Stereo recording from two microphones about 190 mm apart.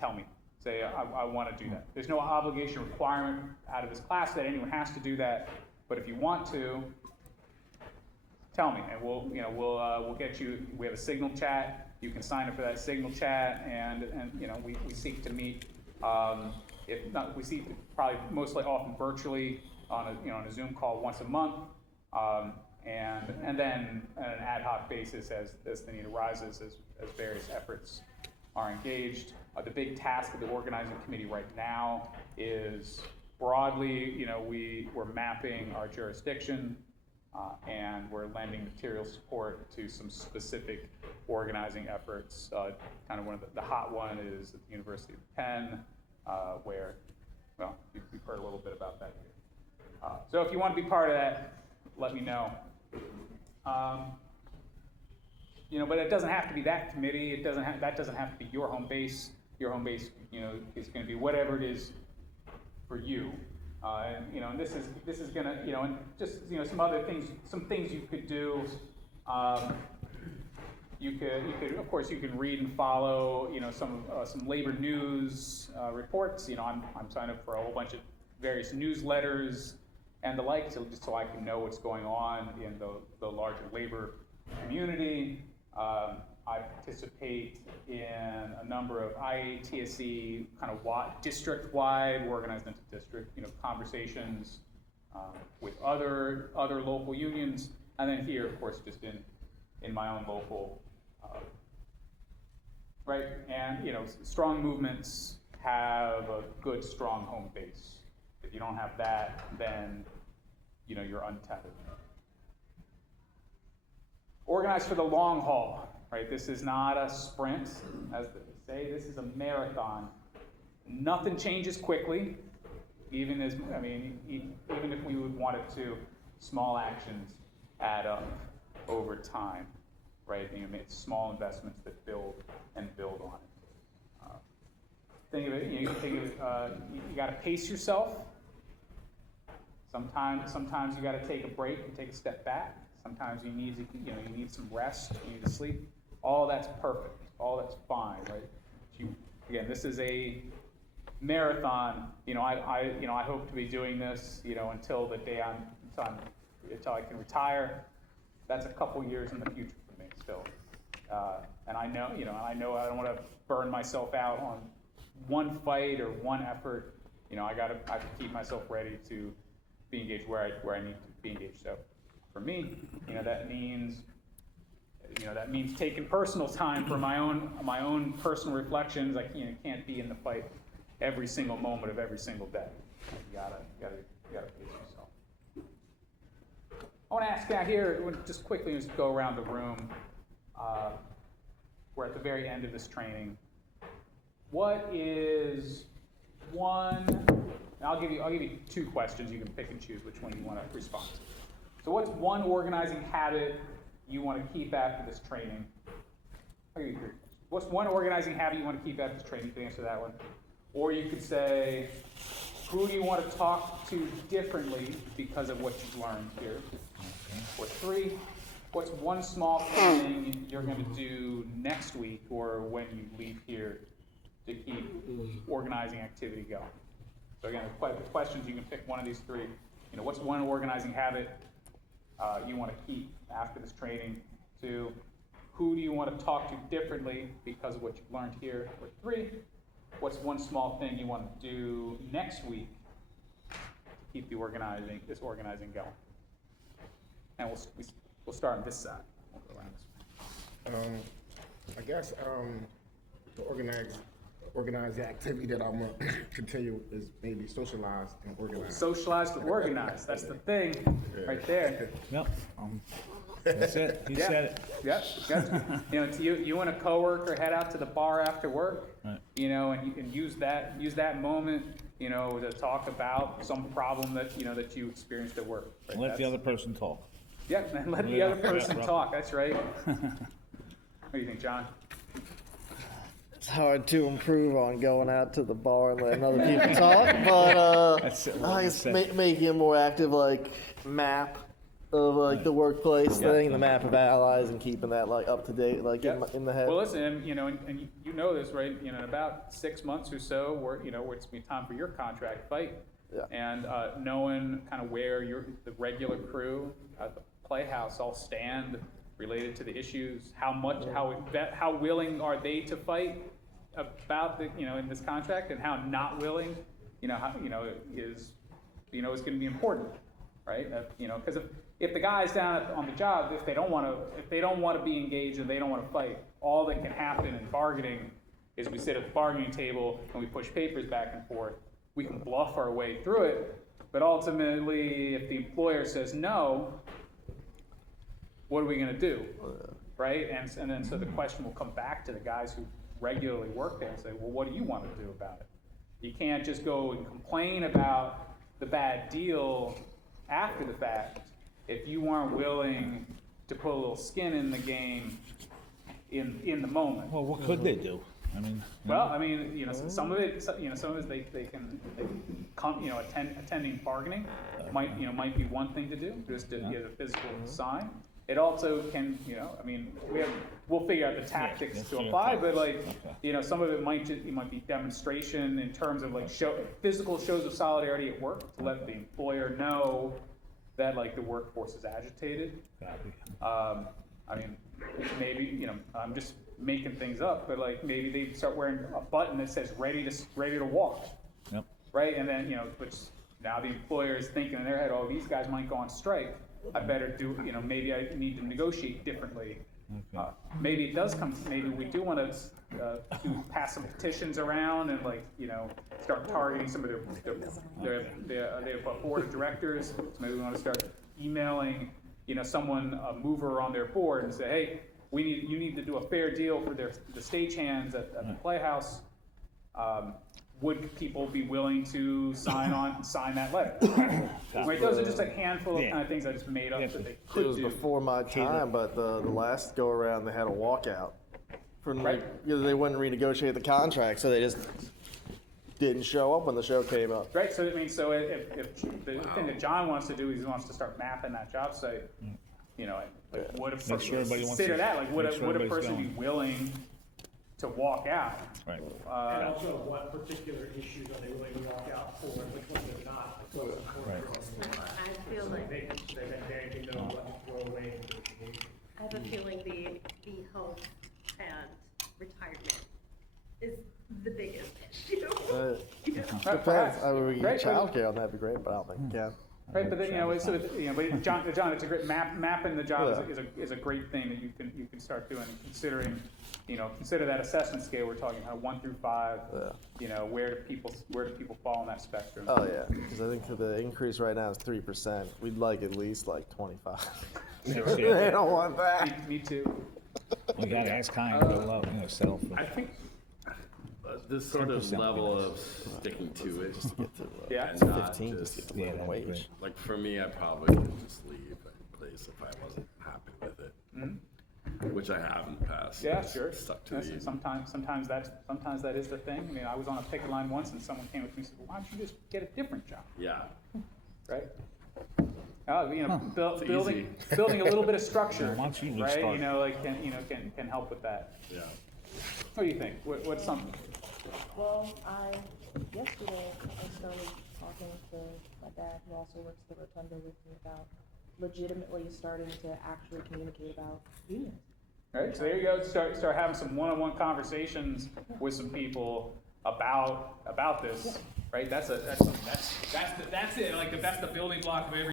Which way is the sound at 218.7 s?
25° right (ahead or behind).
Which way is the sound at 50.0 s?
10° right (ahead or behind).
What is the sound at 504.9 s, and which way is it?
Speech, 55° left (ahead or behind).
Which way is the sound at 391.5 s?
35° right (ahead or behind).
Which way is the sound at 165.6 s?
15° right (ahead or behind).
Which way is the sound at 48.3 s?
5° right (ahead or behind).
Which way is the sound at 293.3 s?
80° left.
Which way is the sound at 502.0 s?
55° left (ahead or behind).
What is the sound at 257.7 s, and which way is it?
Speech, 50° right (ahead or behind).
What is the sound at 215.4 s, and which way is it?
A man's voice, 15° right (ahead or behind).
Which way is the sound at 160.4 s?
50° left (ahead or behind).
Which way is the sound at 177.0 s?
20° right (ahead or behind).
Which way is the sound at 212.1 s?
30° right (ahead or behind).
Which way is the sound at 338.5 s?
10° right (ahead or behind).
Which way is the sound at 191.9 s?
15° right (ahead or behind).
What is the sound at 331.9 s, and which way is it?
Speech, 15° right (ahead or behind).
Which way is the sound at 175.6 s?
10° right (ahead or behind).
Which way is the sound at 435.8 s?
20° left (ahead or behind).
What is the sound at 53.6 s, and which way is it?
Speech, 10° right (ahead or behind).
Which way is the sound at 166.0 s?
15° right (ahead or behind).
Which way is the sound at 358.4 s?
15° right (ahead or behind).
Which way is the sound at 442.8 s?
15° right (ahead or behind).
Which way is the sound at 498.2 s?
50° left (ahead or behind).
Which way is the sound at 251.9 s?
65° right (ahead or behind).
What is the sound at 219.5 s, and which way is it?
Speech, 45° left (ahead or behind).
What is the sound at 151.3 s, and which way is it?
A man's voice, 15° right (ahead or behind).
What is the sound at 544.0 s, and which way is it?
A man's voice, 10° right (ahead or behind).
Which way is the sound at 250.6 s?
45° right (ahead or behind).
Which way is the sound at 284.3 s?
50° left (ahead or behind).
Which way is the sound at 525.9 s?
35° right (ahead or behind).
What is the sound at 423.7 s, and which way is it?
Speech, 45° right (ahead or behind).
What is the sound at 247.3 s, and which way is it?
Speech, 10° right (ahead or behind).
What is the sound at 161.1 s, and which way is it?
A man's voice, 15° right (ahead or behind).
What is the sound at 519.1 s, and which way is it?
A man's voice, 20° right (ahead or behind).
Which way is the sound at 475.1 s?
25° right (ahead or behind).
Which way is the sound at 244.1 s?
10° right (ahead or behind).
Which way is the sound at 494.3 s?
50° left (ahead or behind).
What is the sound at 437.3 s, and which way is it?
A man's voice, 15° right (ahead or behind).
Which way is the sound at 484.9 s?
50° left (ahead or behind).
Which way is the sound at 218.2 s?
40° right (ahead or behind).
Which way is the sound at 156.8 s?
15° right (ahead or behind).